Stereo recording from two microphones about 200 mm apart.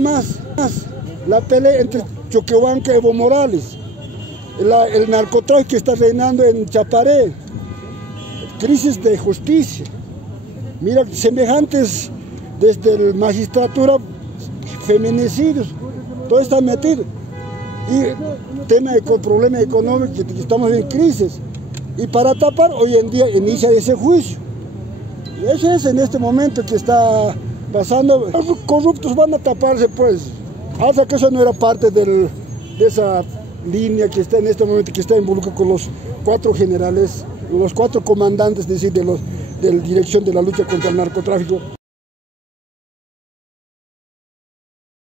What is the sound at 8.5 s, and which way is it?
A man's voice, 30° right (ahead or behind).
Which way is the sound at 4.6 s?
30° right (ahead or behind).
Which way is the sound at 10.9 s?
35° right (ahead or behind).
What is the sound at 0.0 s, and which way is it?
A man's voice, 40° right (ahead or behind).